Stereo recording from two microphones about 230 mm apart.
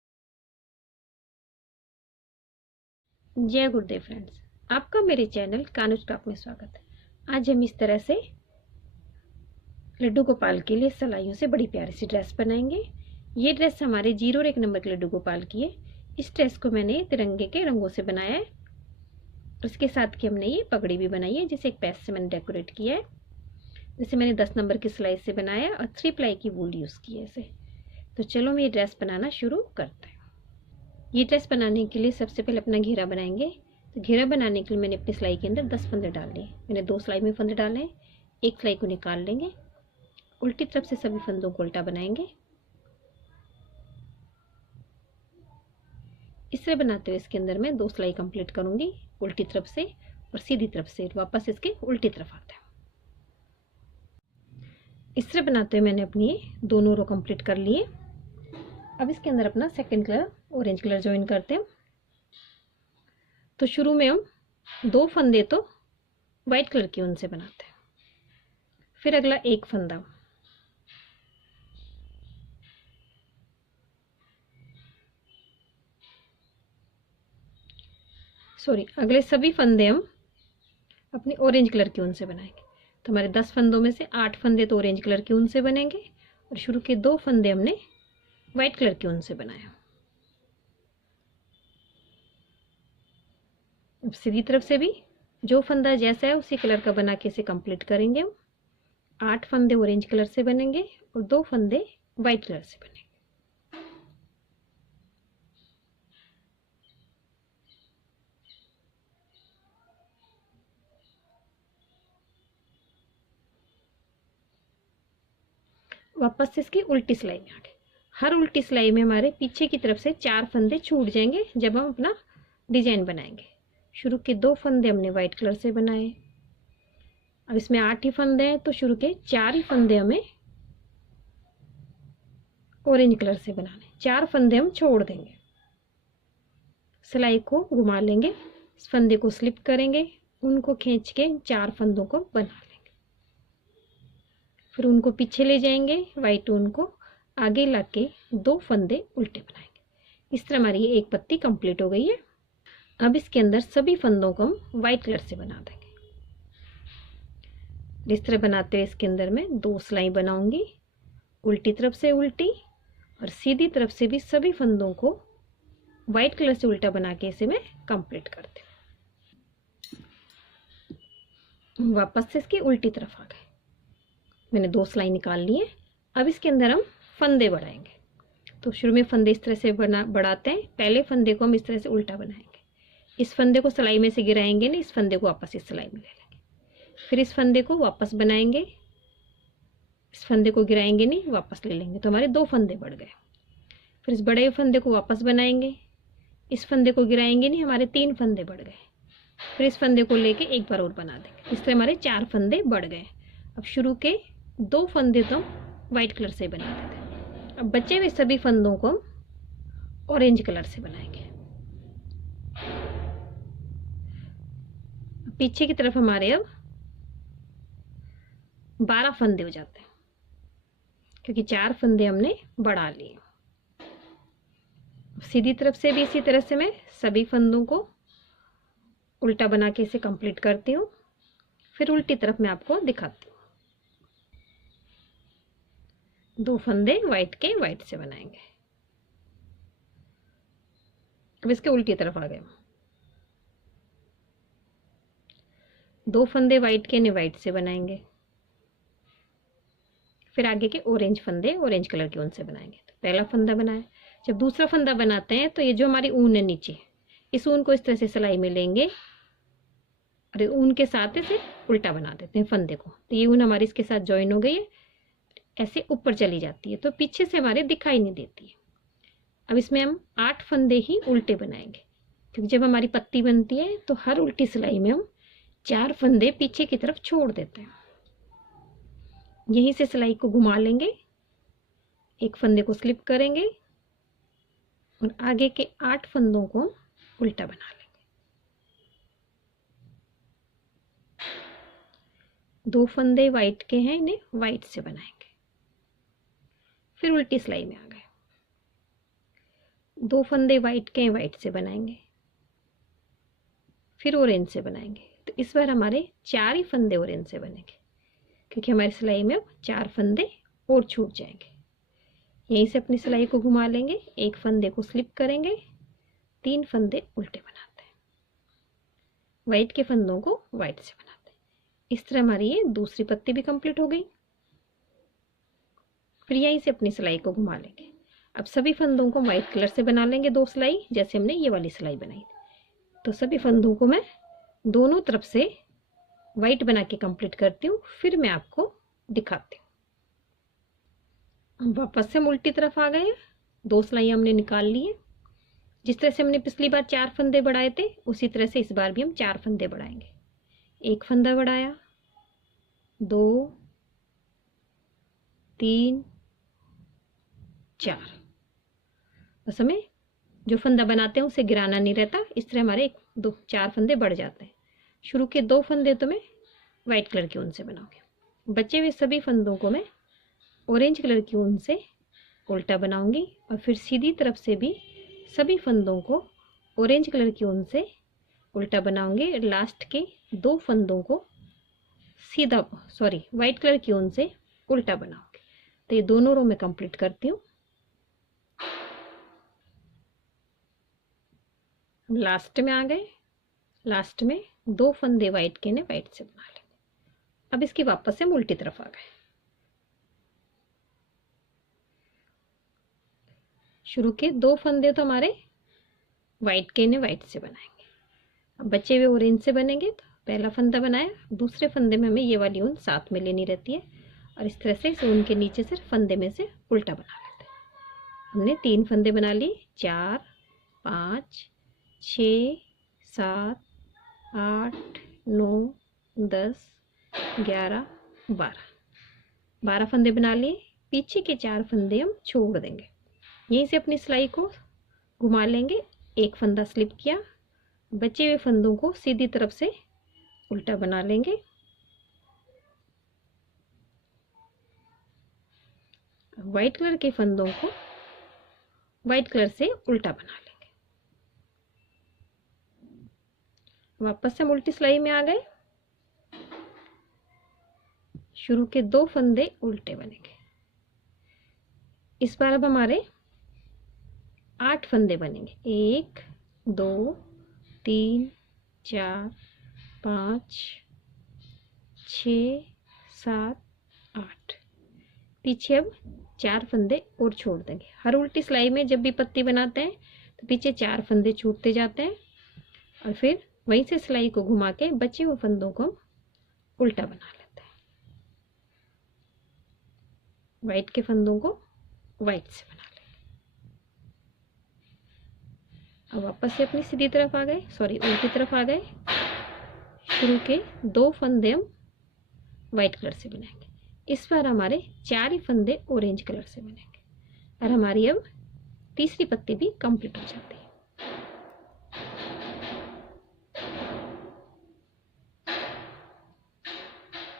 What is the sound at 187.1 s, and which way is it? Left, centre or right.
Speech, left.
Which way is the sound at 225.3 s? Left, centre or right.
Left.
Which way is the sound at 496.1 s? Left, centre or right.
Left.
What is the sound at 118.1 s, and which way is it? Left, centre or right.
A woman's voice, left.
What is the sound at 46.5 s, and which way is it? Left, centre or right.
A woman's voice, left.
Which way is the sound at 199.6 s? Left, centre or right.
Left.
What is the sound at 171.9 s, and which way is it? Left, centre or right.
Speech, left.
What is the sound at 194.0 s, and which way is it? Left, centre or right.
A woman's voice, left.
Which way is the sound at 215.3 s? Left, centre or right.
Left.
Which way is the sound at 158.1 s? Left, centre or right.
Left.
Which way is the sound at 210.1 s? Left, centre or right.
Left.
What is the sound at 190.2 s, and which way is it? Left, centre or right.
A woman's voice, left.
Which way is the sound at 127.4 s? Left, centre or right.
Left.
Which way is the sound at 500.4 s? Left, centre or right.
Left.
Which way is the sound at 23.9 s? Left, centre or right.
Left.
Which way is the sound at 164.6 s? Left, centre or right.
Left.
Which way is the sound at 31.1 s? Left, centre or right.
Left.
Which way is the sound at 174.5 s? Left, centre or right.
Left.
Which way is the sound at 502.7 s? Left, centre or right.
Left.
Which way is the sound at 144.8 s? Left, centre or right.
Left.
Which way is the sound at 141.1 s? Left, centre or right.
Left.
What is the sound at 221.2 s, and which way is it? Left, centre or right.
A woman's voice, left.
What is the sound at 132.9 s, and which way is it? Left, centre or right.
A woman's voice, left.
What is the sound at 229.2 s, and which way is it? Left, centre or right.
A woman's voice, left.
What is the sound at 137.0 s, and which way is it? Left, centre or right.
A woman's voice, left.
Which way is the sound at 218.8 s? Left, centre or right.
Left.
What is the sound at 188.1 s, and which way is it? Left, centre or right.
A woman's voice, left.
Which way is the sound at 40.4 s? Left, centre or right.
Left.